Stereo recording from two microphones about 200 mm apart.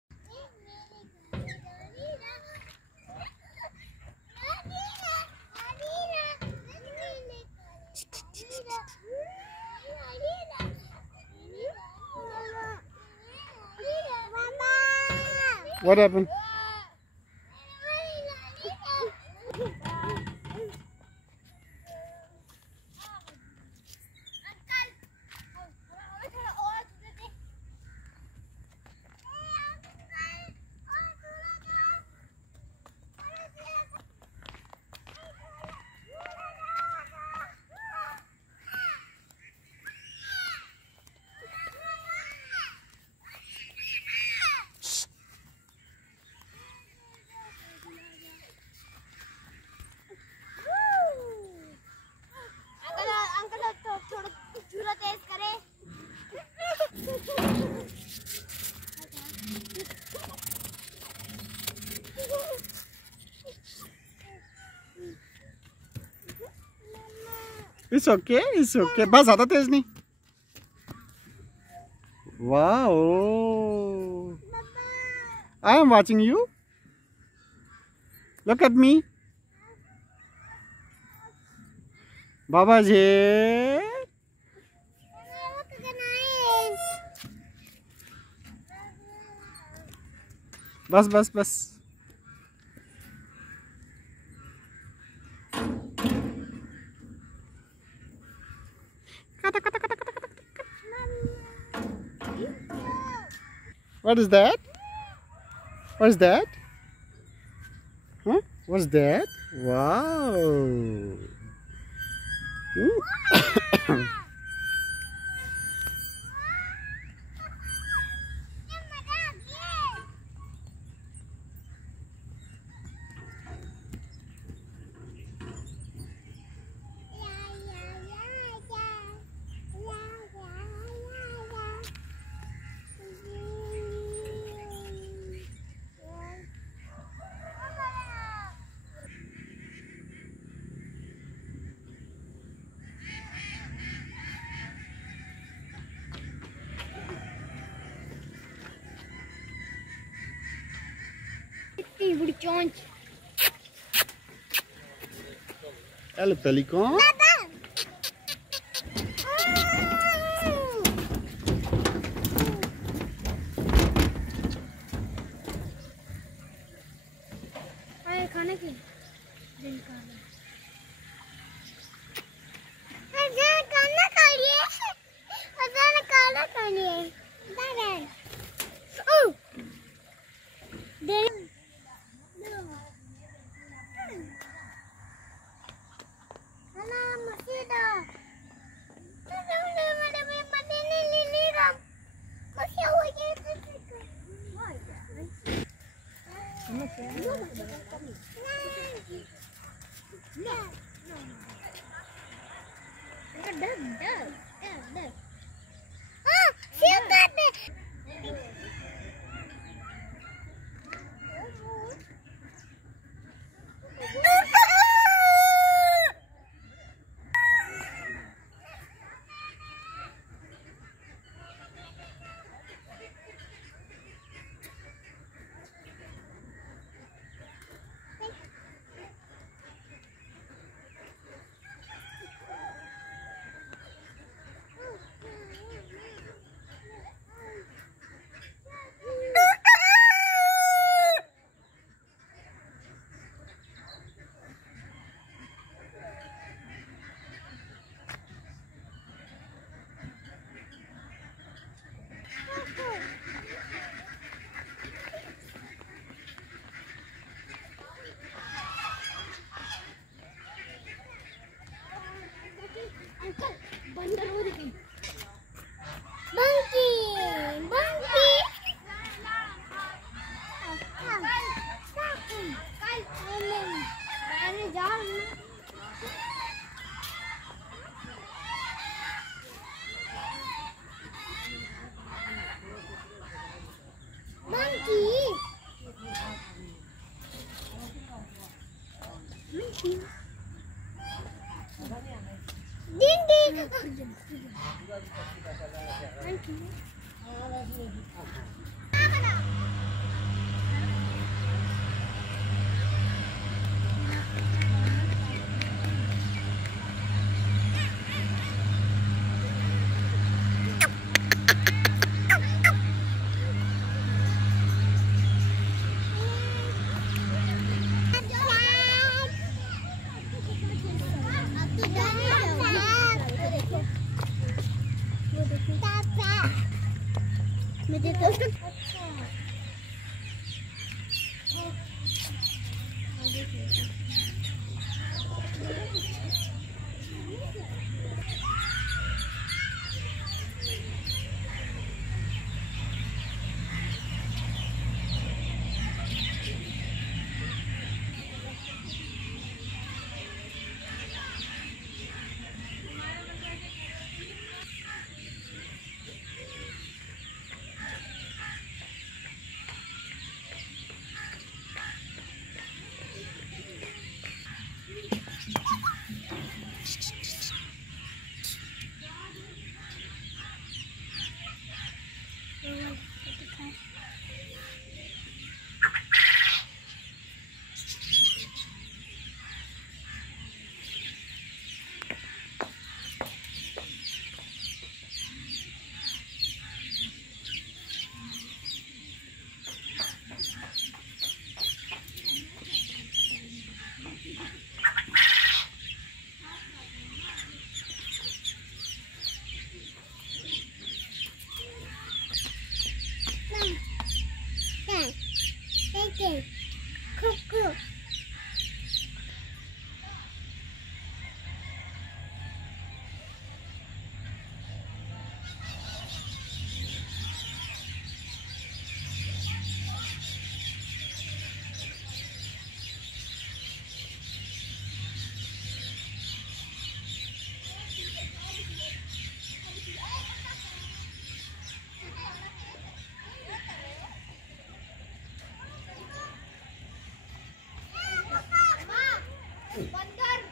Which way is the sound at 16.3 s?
30° left (ahead or behind).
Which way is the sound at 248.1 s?
15° left (ahead or behind).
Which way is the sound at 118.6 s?
5° left (ahead or behind).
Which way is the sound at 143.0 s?
25° left (ahead or behind).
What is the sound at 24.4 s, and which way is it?
Children playing, 55° left (ahead or behind).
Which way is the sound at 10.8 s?
25° left (ahead or behind).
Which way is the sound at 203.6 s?
50° left (ahead or behind).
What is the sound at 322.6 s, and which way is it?
Children playing, 20° right (ahead or behind).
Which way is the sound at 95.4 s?
10° left (ahead or behind).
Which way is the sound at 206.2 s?
45° left (ahead or behind).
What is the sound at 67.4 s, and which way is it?
Cat, centre (ahead or behind).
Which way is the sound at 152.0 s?
40° right (ahead or behind).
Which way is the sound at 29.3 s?
50° left (ahead or behind).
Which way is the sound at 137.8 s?
10° right (ahead or behind).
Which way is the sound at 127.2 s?
45° left (ahead or behind).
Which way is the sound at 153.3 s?
5° right (ahead or behind).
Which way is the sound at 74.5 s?
30° left (ahead or behind).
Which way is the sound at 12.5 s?
10° left (ahead or behind).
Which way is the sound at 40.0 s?
60° left (ahead or behind).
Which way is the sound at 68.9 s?
5° left (ahead or behind).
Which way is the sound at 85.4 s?
35° right (ahead or behind).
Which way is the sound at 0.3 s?
50° left (ahead or behind).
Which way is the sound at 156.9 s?
20° left (ahead or behind).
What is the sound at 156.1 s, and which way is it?
Speech, centre (ahead or behind).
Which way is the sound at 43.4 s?
55° left (ahead or behind).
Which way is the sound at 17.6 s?
20° left (ahead or behind).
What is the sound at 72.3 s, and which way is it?
Speech, centre (ahead or behind).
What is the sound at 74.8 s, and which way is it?
Cat, 50° left (ahead or behind).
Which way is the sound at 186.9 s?
45° right (ahead or behind).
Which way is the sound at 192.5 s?
45° right (ahead or behind).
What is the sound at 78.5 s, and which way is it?
Speech, centre (ahead or behind).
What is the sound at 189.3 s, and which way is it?
Music, 45° right (ahead or behind).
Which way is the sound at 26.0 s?
45° left (ahead or behind).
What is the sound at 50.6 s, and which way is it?
Frog, 45° left (ahead or behind).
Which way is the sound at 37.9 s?
15° left (ahead or behind).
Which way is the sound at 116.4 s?
50° right (ahead or behind).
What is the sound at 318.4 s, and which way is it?
Child singing, 15° right (ahead or behind).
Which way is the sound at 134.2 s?
10° left (ahead or behind).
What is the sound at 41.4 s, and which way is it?
Children playing, 55° left (ahead or behind).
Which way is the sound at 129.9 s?
25° left (ahead or behind).